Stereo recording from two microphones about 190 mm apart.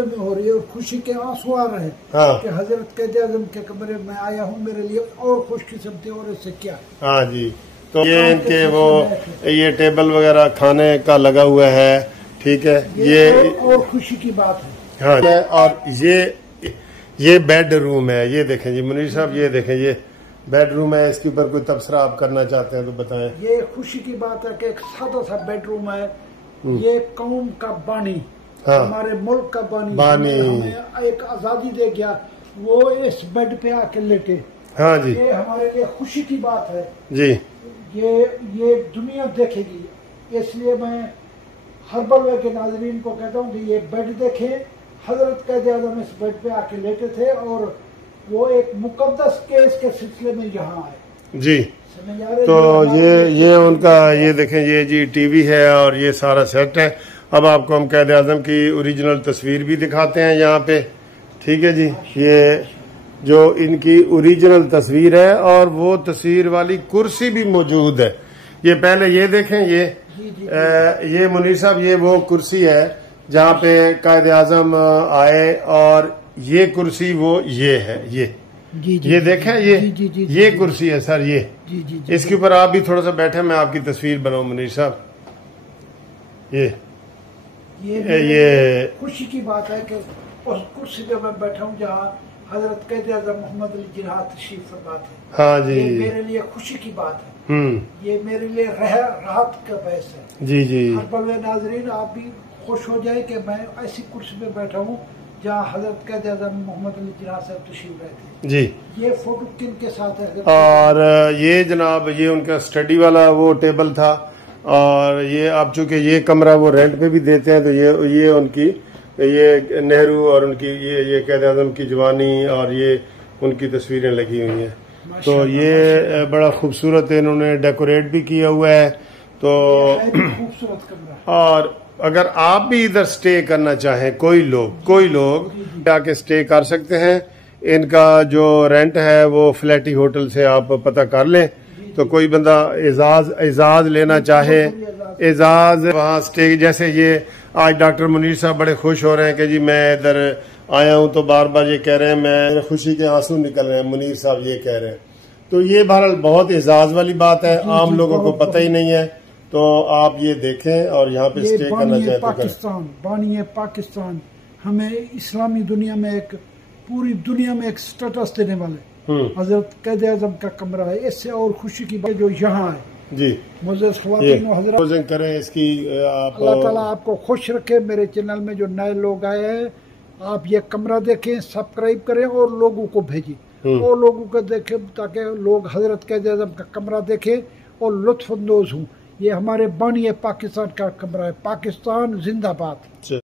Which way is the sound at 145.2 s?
5° right (ahead or behind).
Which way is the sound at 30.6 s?
25° left (ahead or behind).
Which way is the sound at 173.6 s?
30° right (ahead or behind).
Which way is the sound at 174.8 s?
40° left (ahead or behind).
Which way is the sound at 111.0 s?
Centre (ahead or behind).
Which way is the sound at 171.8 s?
15° right (ahead or behind).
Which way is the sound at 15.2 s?
20° right (ahead or behind).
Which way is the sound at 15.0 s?
10° right (ahead or behind).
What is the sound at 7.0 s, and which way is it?
Speech, 10° left (ahead or behind).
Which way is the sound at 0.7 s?
25° right (ahead or behind).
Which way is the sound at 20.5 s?
20° right (ahead or behind).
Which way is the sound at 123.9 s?
5° right (ahead or behind).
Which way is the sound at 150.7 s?
Centre (ahead or behind).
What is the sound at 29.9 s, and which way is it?
A man's voice, 20° right (ahead or behind).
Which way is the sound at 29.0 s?
15° left (ahead or behind).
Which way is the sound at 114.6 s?
5° right (ahead or behind).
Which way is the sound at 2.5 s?
15° right (ahead or behind).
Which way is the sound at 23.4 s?
15° left (ahead or behind).